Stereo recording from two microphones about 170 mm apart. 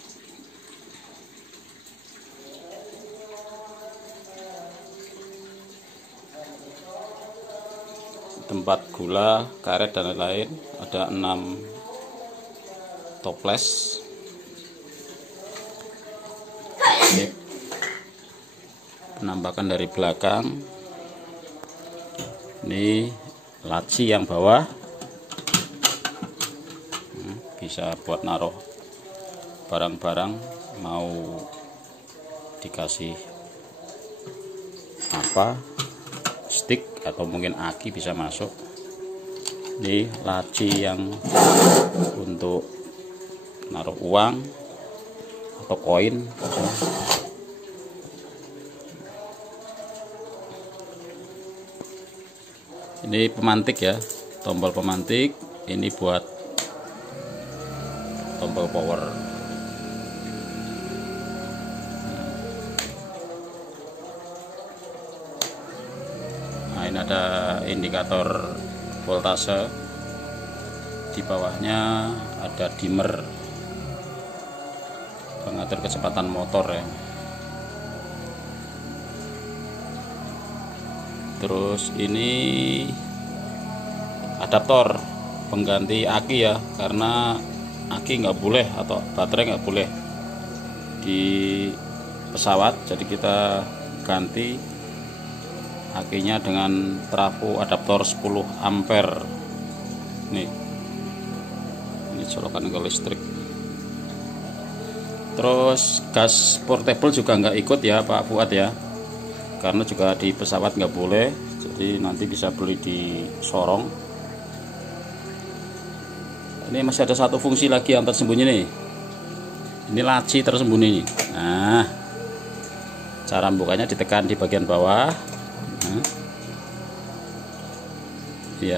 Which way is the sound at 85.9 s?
Centre (ahead or behind).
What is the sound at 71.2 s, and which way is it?
Speech, centre (ahead or behind).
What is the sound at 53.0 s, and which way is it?
Speech, centre (ahead or behind).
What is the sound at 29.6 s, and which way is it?
Speech, centre (ahead or behind).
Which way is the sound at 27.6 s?
Centre (ahead or behind).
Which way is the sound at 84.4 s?
Centre (ahead or behind).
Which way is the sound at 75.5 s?
Centre (ahead or behind).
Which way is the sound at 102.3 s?
Centre (ahead or behind).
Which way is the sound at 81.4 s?
Centre (ahead or behind).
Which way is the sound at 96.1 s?
10° right (ahead or behind).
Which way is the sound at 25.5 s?
10° left (ahead or behind).